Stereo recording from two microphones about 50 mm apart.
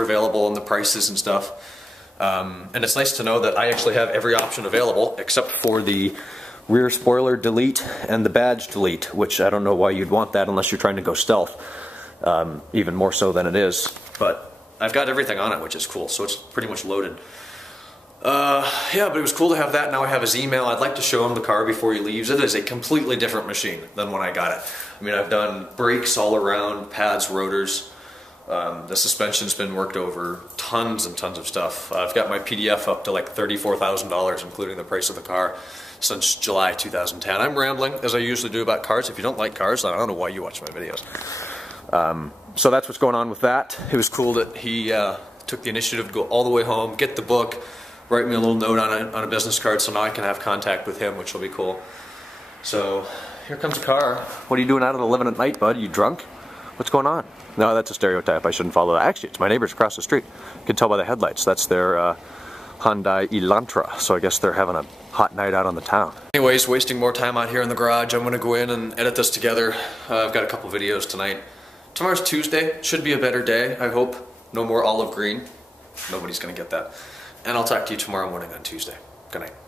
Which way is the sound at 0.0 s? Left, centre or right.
Centre.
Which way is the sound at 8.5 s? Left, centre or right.
Centre.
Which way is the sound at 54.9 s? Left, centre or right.
Centre.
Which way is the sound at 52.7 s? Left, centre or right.
Centre.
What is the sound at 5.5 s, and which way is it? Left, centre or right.
Speech, left.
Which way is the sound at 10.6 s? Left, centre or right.
Right.